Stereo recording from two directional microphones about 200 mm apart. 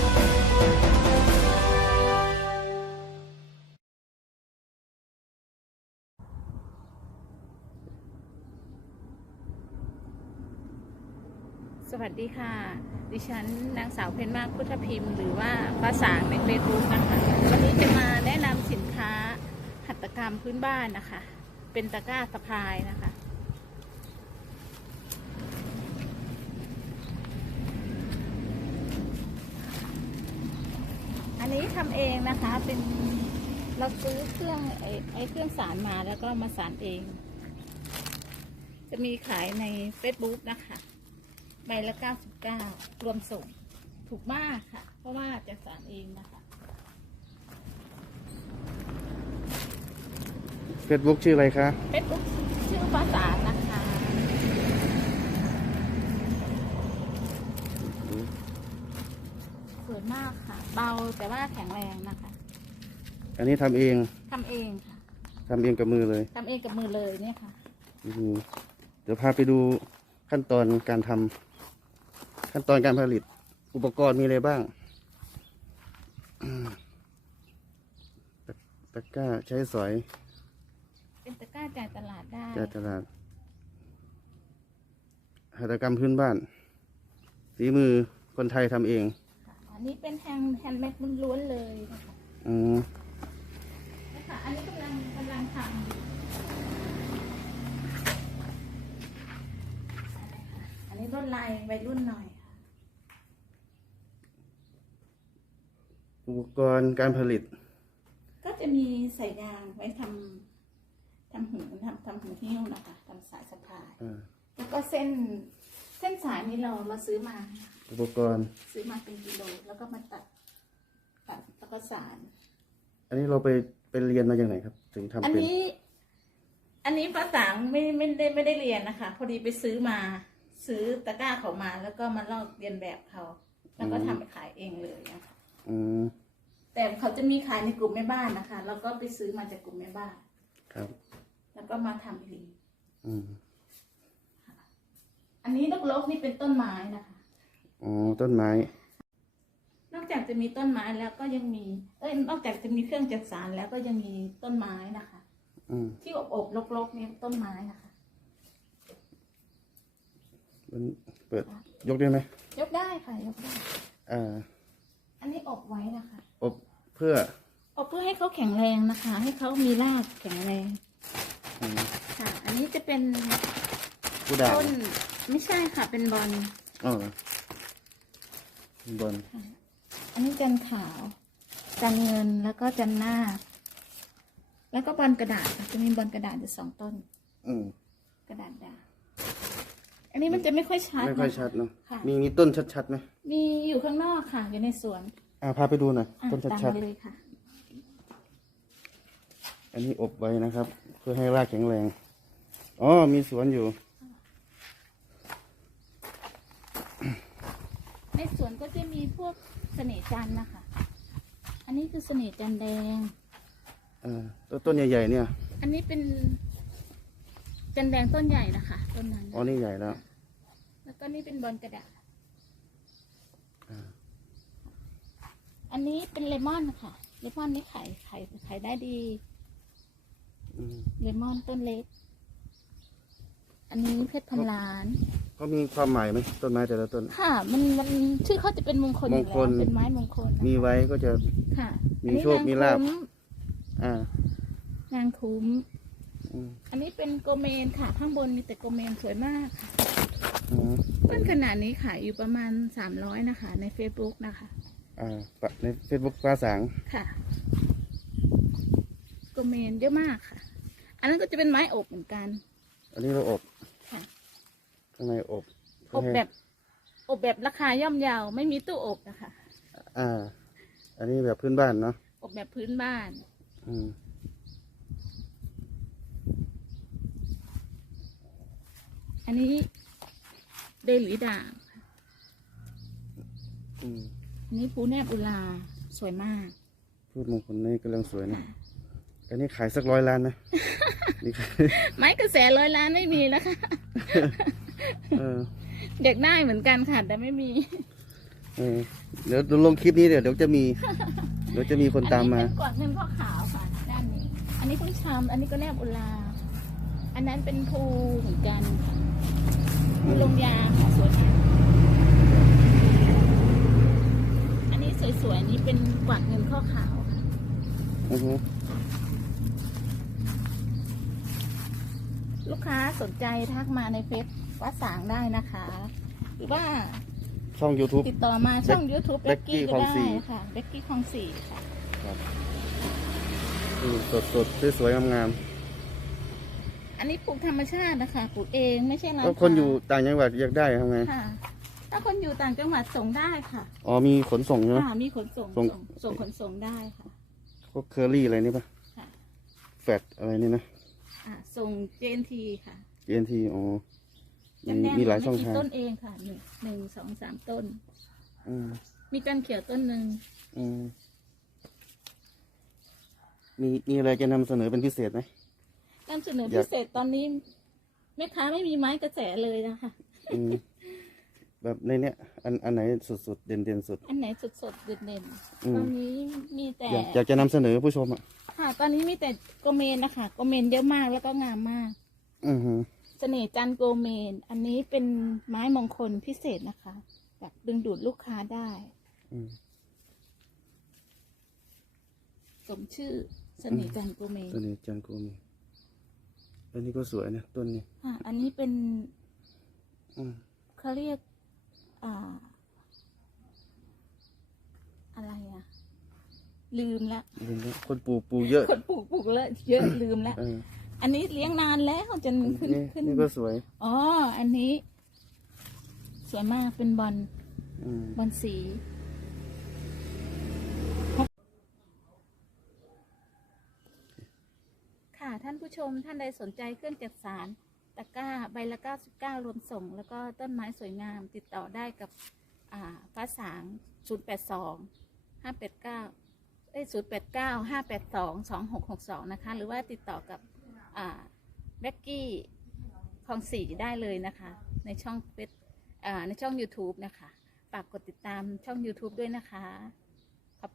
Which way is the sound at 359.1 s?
55° right (ahead or behind).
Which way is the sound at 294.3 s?
50° right (ahead or behind).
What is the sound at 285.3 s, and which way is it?
Speech, 50° right (ahead or behind).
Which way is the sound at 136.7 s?
20° right (ahead or behind).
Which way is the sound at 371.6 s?
Centre (ahead or behind).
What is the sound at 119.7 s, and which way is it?
Speech, 15° left (ahead or behind).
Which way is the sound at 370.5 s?
30° right (ahead or behind).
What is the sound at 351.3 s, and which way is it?
A woman's voice, 50° right (ahead or behind).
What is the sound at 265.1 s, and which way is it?
Speech, 15° left (ahead or behind).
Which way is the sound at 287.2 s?
Centre (ahead or behind).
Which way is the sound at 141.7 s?
10° right (ahead or behind).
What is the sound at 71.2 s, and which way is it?
Speech, centre (ahead or behind).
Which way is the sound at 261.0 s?
55° right (ahead or behind).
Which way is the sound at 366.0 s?
25° right (ahead or behind).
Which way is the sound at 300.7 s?
35° right (ahead or behind).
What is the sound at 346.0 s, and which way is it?
A woman's voice, 55° right (ahead or behind).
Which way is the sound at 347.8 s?
Centre (ahead or behind).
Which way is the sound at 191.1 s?
Centre (ahead or behind).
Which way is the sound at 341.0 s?
50° left (ahead or behind).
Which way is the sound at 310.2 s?
35° left (ahead or behind).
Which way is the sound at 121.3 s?
30° left (ahead or behind).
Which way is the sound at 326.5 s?
40° left (ahead or behind).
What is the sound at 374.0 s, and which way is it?
A woman's voice, 30° right (ahead or behind).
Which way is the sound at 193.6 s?
45° left (ahead or behind).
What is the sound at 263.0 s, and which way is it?
Speech, 10° left (ahead or behind).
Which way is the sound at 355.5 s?
55° right (ahead or behind).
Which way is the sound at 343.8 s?
Centre (ahead or behind).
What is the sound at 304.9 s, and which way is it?
A woman's voice, 25° left (ahead or behind).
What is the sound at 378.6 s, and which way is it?
Speech, 45° left (ahead or behind).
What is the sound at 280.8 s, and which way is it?
Speech, 55° right (ahead or behind).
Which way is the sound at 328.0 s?
45° left (ahead or behind).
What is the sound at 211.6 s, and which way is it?
Speech, 30° left (ahead or behind).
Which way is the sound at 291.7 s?
55° right (ahead or behind).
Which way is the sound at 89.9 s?
10° right (ahead or behind).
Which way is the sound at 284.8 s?
35° right (ahead or behind).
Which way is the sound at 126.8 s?
Centre (ahead or behind).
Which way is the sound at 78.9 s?
5° left (ahead or behind).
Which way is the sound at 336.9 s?
45° left (ahead or behind).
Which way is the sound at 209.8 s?
5° left (ahead or behind).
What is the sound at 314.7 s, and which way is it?
Vehicle, 30° left (ahead or behind).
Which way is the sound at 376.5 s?
30° left (ahead or behind).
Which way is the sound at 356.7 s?
45° right (ahead or behind).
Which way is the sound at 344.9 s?
30° right (ahead or behind).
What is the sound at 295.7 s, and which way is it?
A woman's voice, 55° right (ahead or behind).